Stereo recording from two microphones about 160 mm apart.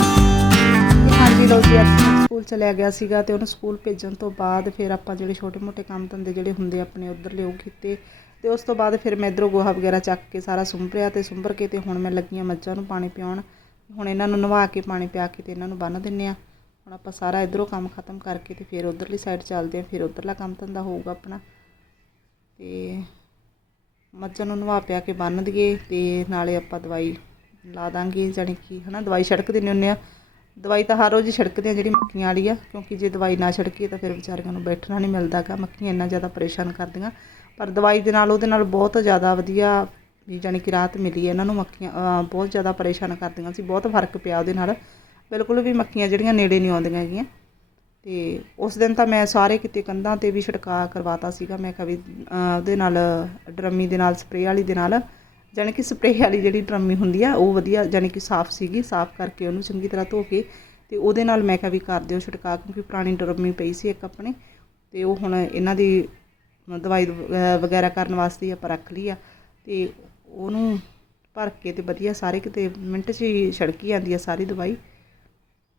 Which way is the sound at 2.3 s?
20° left (ahead or behind).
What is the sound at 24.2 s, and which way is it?
Speech, 25° left (ahead or behind).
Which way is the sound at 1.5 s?
Centre (ahead or behind).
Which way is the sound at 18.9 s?
30° left (ahead or behind).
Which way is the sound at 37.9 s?
25° left (ahead or behind).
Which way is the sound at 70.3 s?
15° left (ahead or behind).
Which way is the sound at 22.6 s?
25° left (ahead or behind).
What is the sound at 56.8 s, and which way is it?
A woman's voice, 15° left (ahead or behind).